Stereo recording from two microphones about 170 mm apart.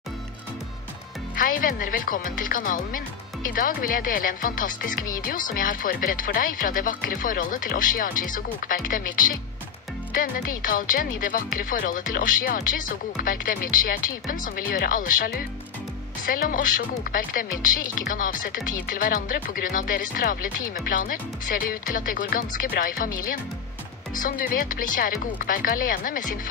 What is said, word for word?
Hei venner, velkommen til kanalen min. I dag vil jeg dele en fantastisk video som jeg har forberedt for deg fra det vakre forholdet til Oshiagis og Gokberk Demichi. Denne detaljen i det vakre forholdet til Oshiagis og Gokberk Demichi er typen som vil gjøre alle sjalu. Selv om Osh og Gokberk Demichi ikke kan avsette tid til hverandre på grunn av deres travle timeplaner, ser det ut til at det går ganske bra i familien. Som du vet ble kjære Gokberk alene med sin far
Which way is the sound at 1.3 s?
55° left (ahead or behind).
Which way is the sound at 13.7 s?
55° left (ahead or behind).